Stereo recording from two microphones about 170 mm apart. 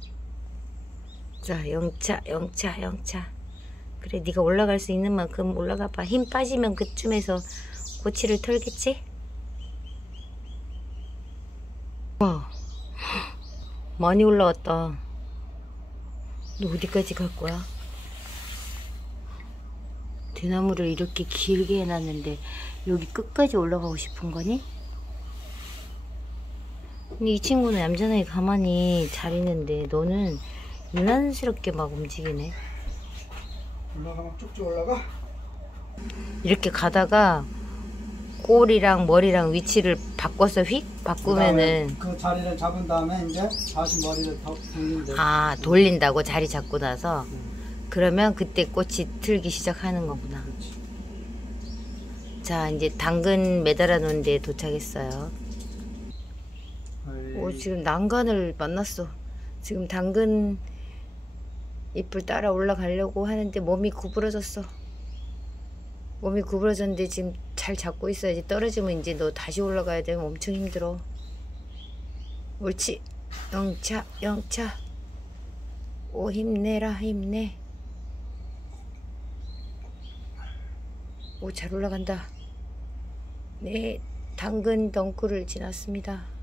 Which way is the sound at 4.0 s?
Centre (ahead or behind).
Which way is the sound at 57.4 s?
Centre (ahead or behind).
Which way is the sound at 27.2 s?
Centre (ahead or behind).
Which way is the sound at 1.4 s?
Centre (ahead or behind).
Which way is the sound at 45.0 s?
Centre (ahead or behind).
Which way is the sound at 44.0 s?
50° right (ahead or behind).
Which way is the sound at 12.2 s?
5° left (ahead or behind).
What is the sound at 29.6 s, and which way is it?
Speech, 10° right (ahead or behind).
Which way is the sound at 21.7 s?
10° right (ahead or behind).